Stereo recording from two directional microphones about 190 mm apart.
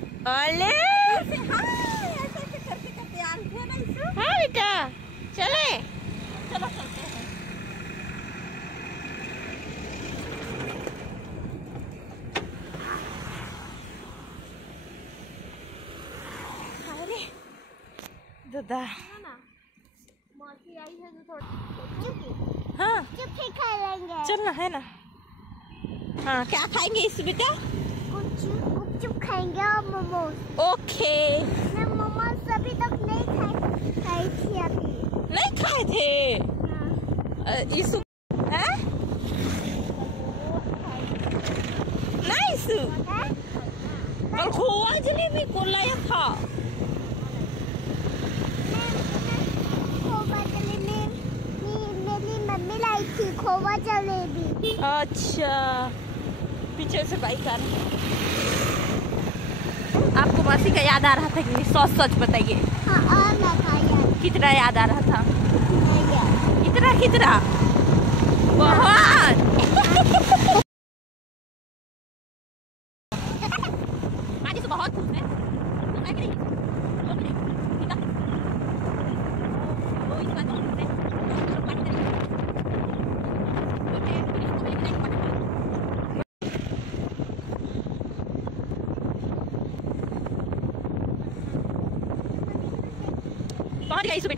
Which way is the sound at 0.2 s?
10° left (ahead or behind).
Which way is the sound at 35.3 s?
25° left (ahead or behind).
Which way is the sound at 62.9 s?
25° left (ahead or behind).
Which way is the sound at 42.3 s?
10° left (ahead or behind).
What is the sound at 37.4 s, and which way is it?
A woman's voice, 20° left (ahead or behind).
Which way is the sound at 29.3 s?
5° left (ahead or behind).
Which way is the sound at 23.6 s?
20° right (ahead or behind).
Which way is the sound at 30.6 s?
25° left (ahead or behind).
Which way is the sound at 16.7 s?
65° left (ahead or behind).